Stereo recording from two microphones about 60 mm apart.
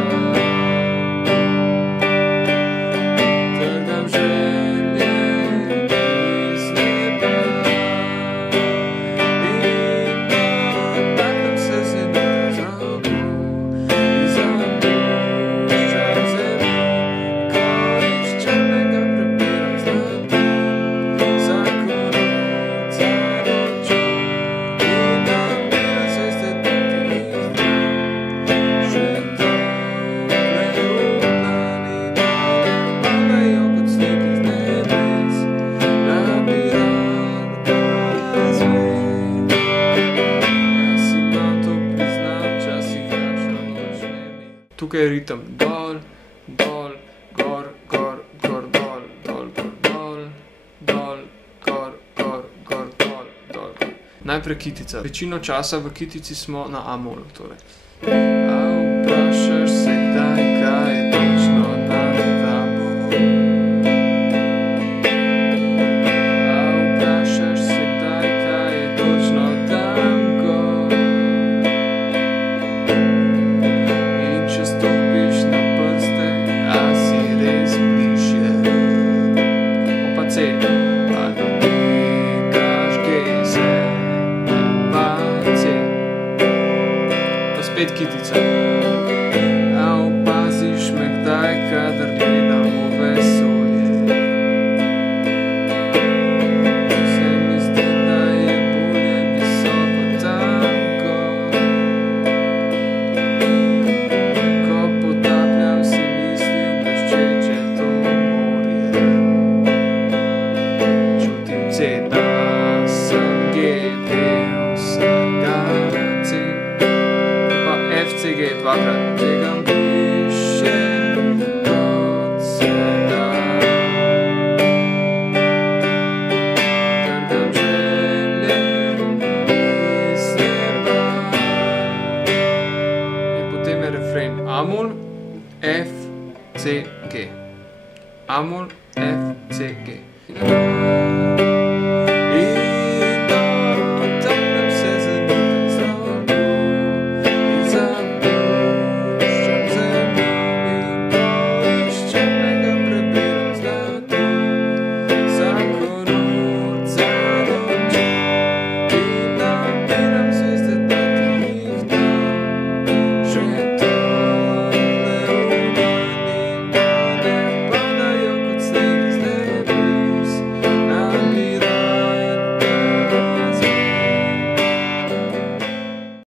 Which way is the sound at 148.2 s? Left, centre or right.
Left.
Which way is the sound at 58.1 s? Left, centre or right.
Centre.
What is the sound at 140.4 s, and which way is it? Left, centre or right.
Music, left.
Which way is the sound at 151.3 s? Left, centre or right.
Left.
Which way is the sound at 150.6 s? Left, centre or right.
Centre.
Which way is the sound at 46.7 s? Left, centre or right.
Centre.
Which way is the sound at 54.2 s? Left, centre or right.
Centre.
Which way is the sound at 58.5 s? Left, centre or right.
Centre.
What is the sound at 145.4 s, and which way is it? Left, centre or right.
Music, left.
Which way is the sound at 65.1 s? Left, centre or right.
Left.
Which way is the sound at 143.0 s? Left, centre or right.
Left.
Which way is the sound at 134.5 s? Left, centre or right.
Centre.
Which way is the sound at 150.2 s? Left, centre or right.
Left.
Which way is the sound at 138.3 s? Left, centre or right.
Centre.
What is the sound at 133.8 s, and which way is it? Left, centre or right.
Music, centre.